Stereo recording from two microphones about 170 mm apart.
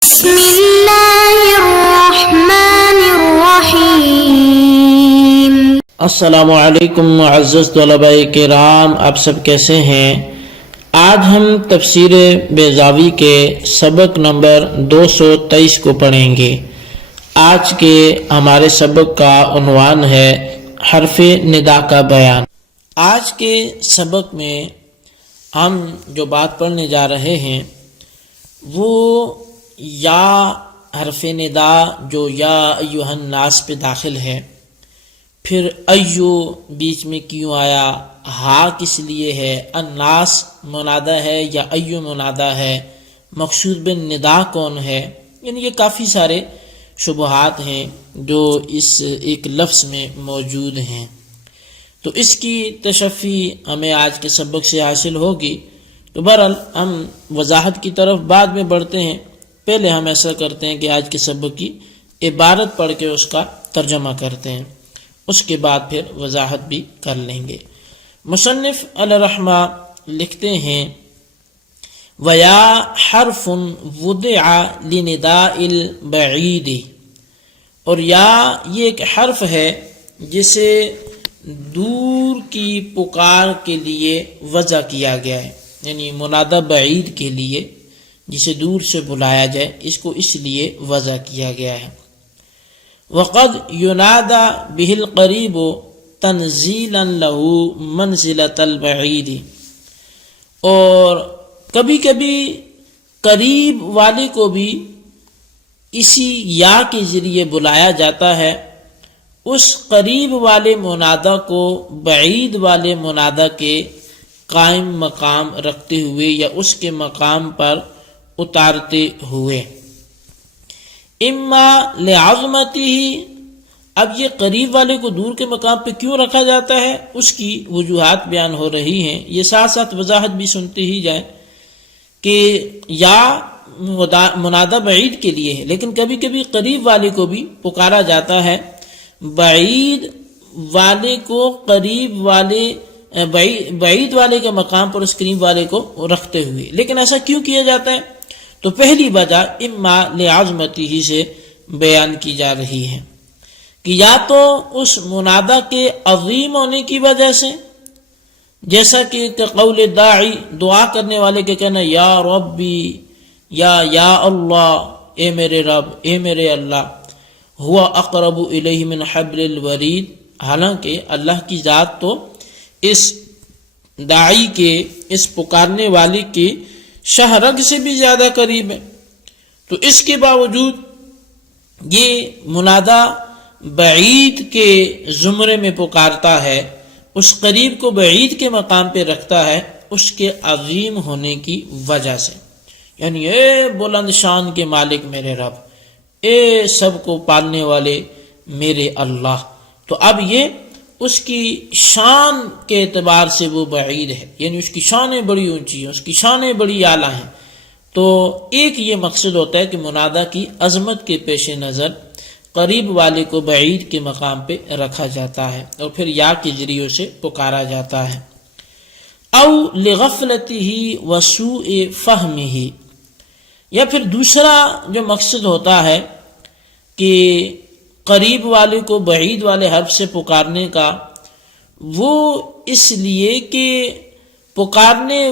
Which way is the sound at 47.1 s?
35° left (ahead or behind).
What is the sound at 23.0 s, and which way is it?
A woman's voice, 30° left (ahead or behind).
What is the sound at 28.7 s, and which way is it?
A man's voice, 35° left (ahead or behind).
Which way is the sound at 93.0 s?
35° left (ahead or behind).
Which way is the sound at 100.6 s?
35° left (ahead or behind).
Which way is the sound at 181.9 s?
35° left (ahead or behind).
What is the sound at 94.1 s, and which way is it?
A man's voice, 35° left (ahead or behind).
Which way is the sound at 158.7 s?
35° left (ahead or behind).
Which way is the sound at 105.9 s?
35° left (ahead or behind).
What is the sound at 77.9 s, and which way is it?
Speech, 35° left (ahead or behind).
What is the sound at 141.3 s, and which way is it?
Mantra, 35° left (ahead or behind).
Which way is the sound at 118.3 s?
35° left (ahead or behind).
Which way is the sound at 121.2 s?
35° left (ahead or behind).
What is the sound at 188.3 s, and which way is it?
Speech, 35° left (ahead or behind).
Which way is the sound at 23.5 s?
30° left (ahead or behind).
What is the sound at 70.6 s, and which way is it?
Speech, 35° left (ahead or behind).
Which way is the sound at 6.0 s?
35° right (ahead or behind).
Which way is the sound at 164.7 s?
35° left (ahead or behind).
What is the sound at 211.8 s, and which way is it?
A man's voice, 35° left (ahead or behind).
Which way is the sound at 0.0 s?
Centre (ahead or behind).